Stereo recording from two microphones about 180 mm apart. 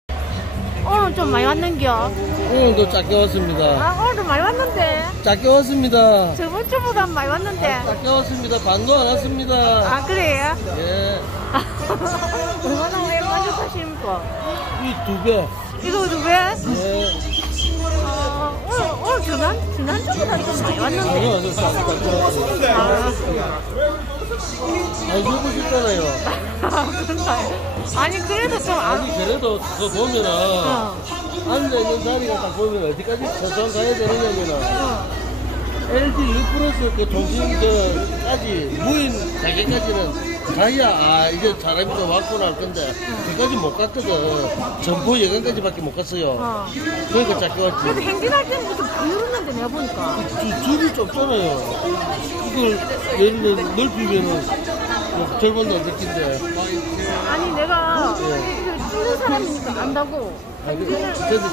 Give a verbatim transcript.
오늘 좀 많이 왔는겨? 오늘도 작게 왔습니다. 아, 오늘도 많이 왔는데? 작게 왔습니다. 저번 주보다 많이 왔는데? 아, 작게 왔습니다. 반도 안 왔습니다. 아, 그래요? 예. 얼마나 왜 만족하십니까? 이 두 배. 이거 두 배? 네. 아, 오늘, 오늘 지난, 지난주보다 좀 많이 왔는데? 아니요, 아니요. 작게 아. 안 줘보셨잖아요. 아, 그런가요? 아니, 그래도 좀 안. 아니, 그래도 저 보면은, 어. 앉아있는 자리가 딱 보면 어디까지 저장 가야 되느냐면은, 어. 엘지 유 플러스 그 통신 저까지, 무인 가게까지는 가야, 아, 이제 사람이 좀 왔구나 할 건데, 그까지 못 갔거든. 점포 여관까지밖에 못 갔어요. 어. 그러니까 작게 왔지. 그래도 행진할 때는 무슨 보이는데, 내가 보니까. 주, 줄이 좁잖아요. 이걸 예를 들어 넓히면은 뭐 절반도 안 됐긴데. 아니, 내가 예. 찍는 사람이니까 안다고. 아, 그,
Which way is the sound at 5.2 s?
60° left (ahead or behind).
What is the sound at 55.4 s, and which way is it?
Speech, 50° left (ahead or behind).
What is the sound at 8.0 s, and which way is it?
Speech, 65° left (ahead or behind).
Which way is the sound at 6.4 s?
5° left (ahead or behind).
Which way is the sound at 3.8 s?
15° left (ahead or behind).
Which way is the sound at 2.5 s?
65° left (ahead or behind).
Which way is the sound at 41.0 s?
55° left (ahead or behind).